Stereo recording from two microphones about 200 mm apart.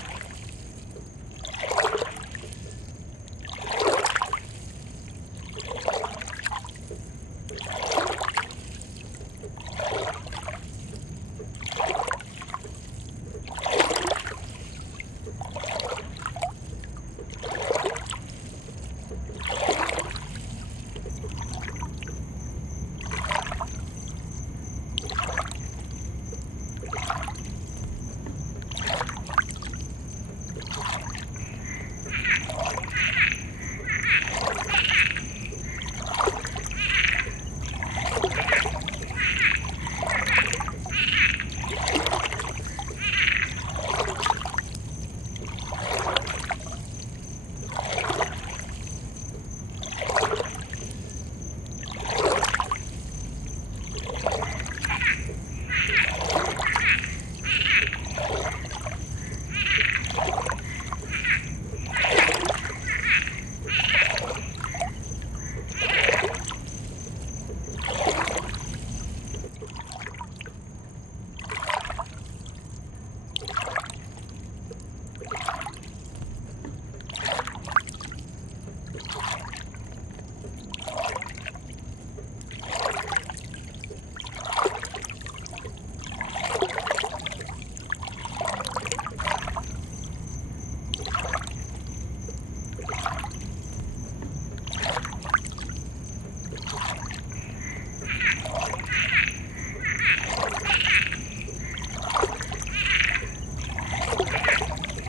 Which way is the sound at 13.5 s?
30° left (ahead or behind).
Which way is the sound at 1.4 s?
30° left (ahead or behind).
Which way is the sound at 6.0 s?
10° left (ahead or behind).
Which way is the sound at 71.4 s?
20° left (ahead or behind).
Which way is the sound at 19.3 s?
25° left (ahead or behind).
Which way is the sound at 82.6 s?
25° left (ahead or behind).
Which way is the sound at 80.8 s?
25° left (ahead or behind).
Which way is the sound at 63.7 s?
20° left (ahead or behind).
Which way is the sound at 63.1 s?
60° right (ahead or behind).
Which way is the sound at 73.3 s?
25° left (ahead or behind).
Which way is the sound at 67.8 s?
25° left (ahead or behind).